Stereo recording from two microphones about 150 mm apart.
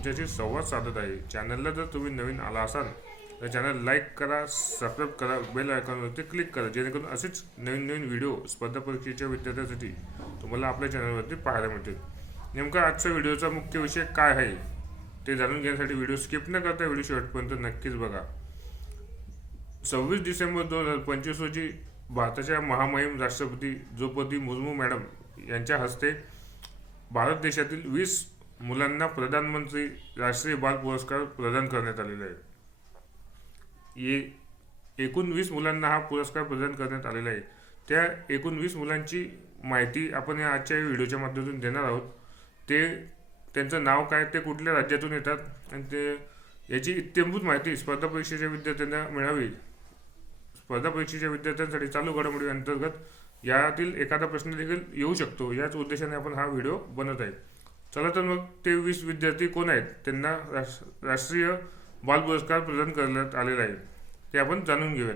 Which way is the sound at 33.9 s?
10° left (ahead or behind).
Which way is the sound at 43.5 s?
15° left (ahead or behind).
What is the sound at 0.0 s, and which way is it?
A man's voice, 15° left (ahead or behind).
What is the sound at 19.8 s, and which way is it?
A man's voice, 15° left (ahead or behind).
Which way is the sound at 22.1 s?
15° left (ahead or behind).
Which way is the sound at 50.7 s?
15° left (ahead or behind).